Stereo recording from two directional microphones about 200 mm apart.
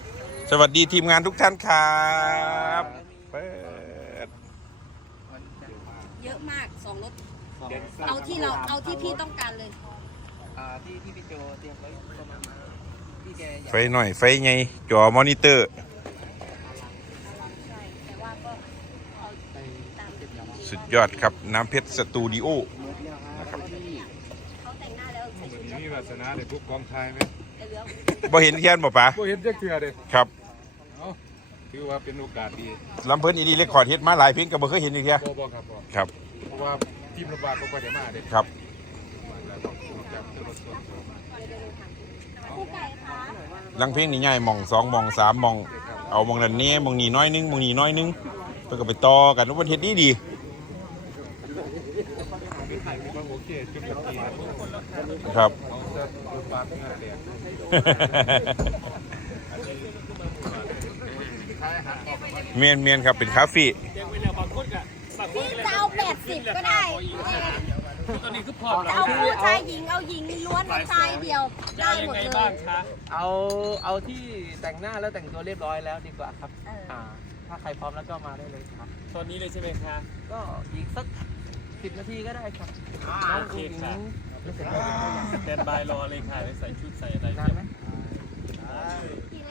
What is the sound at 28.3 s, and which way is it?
A man's voice, 20° left (ahead or behind).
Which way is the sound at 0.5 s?
30° left (ahead or behind).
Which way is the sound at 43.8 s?
25° left (ahead or behind).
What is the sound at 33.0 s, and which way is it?
A man's voice, 20° left (ahead or behind).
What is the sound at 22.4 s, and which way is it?
A man's voice, 20° left (ahead or behind).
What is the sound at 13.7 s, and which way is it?
Speech, 15° left (ahead or behind).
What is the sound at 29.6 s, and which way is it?
A man's voice, 5° left (ahead or behind).